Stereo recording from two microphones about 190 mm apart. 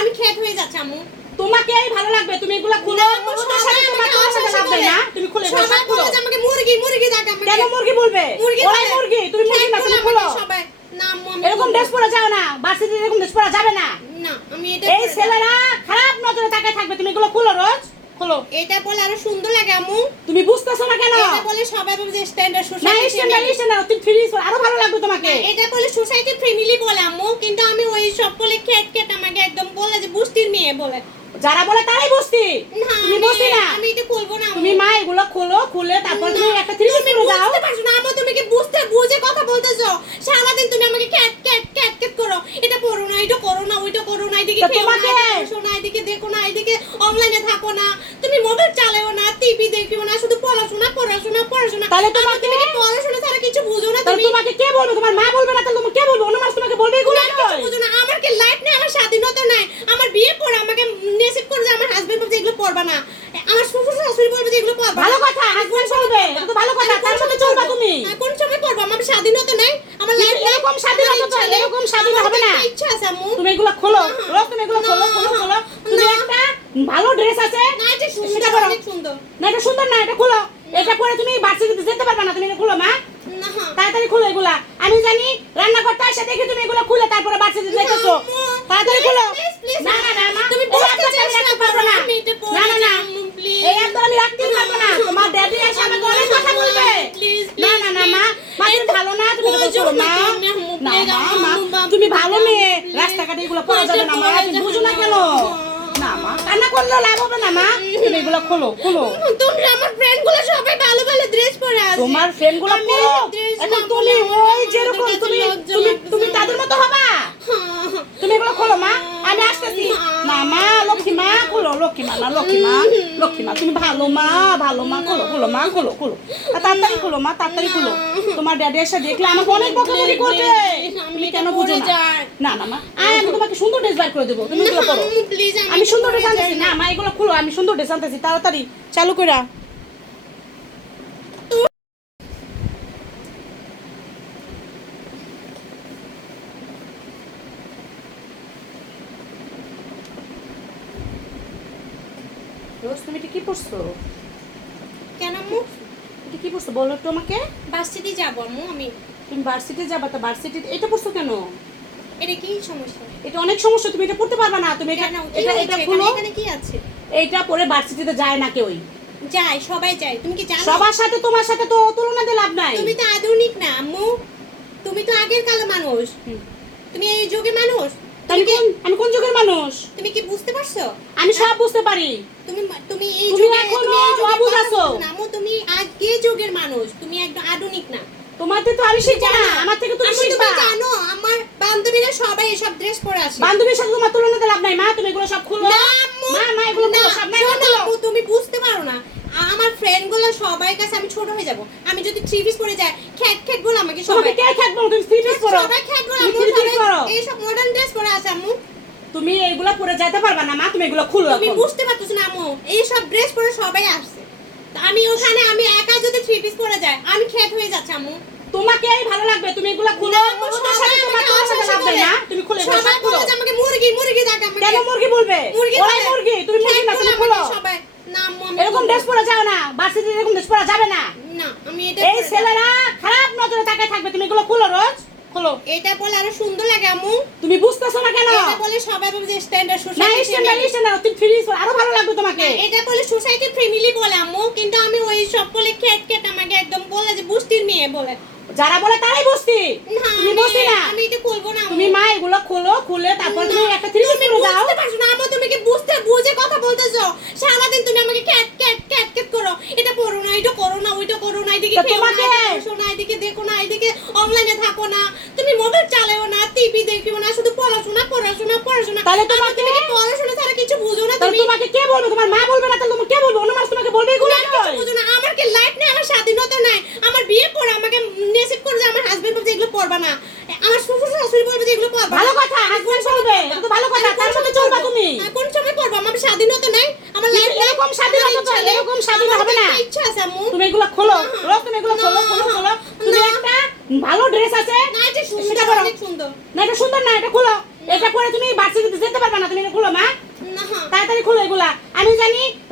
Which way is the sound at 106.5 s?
15° left (ahead or behind).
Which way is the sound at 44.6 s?
15° left (ahead or behind).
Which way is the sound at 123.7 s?
20° left (ahead or behind).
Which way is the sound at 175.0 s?
20° left (ahead or behind).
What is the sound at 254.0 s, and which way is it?
A child's voice, 20° left (ahead or behind).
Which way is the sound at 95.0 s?
15° left (ahead or behind).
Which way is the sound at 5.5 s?
20° left (ahead or behind).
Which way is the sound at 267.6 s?
20° left (ahead or behind).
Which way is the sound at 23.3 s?
10° left (ahead or behind).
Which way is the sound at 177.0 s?
15° left (ahead or behind).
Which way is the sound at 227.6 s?
20° left (ahead or behind).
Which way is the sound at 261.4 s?
20° left (ahead or behind).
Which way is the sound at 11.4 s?
10° left (ahead or behind).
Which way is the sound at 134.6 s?
20° left (ahead or behind).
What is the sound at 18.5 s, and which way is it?
A woman's voice, 20° left (ahead or behind).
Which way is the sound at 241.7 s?
15° left (ahead or behind).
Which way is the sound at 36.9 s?
20° left (ahead or behind).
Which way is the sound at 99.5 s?
20° left (ahead or behind).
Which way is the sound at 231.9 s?
15° left (ahead or behind).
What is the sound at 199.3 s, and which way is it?
A woman's voice, 20° left (ahead or behind).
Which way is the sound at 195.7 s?
20° left (ahead or behind).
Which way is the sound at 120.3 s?
10° left (ahead or behind).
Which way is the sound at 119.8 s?
25° left (ahead or behind).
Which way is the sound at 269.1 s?
10° left (ahead or behind).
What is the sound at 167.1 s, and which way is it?
A woman's voice, 15° left (ahead or behind).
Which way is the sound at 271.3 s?
10° left (ahead or behind).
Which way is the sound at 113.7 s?
20° left (ahead or behind).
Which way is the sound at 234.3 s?
5° left (ahead or behind).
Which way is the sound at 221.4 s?
20° left (ahead or behind).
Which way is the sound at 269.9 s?
20° left (ahead or behind).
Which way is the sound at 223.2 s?
20° left (ahead or behind).